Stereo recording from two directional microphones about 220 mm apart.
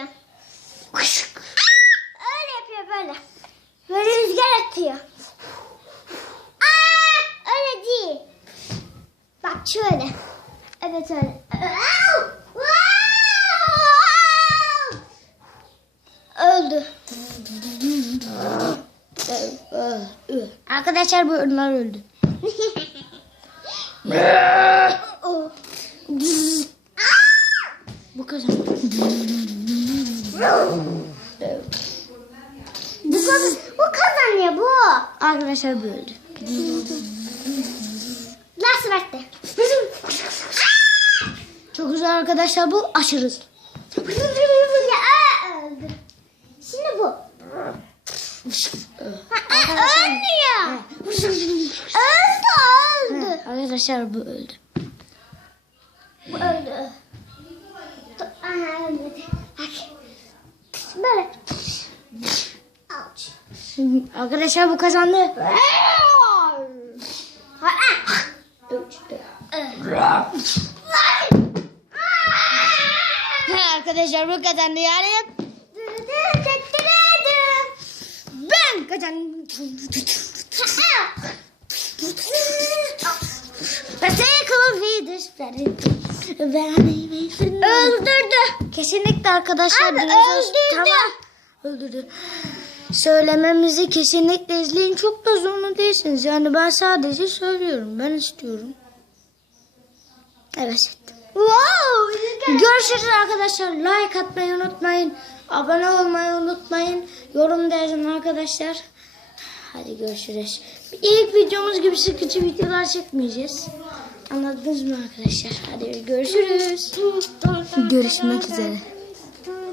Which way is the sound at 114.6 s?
Centre (ahead or behind).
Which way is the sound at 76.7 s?
15° right (ahead or behind).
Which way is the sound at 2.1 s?
5° right (ahead or behind).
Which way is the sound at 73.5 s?
25° right (ahead or behind).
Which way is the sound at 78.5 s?
5° right (ahead or behind).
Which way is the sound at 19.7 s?
15° right (ahead or behind).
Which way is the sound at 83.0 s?
5° right (ahead or behind).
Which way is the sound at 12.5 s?
20° left (ahead or behind).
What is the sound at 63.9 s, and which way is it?
Speech, 10° right (ahead or behind).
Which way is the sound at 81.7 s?
10° right (ahead or behind).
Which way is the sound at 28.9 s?
5° right (ahead or behind).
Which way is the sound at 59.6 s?
Centre (ahead or behind).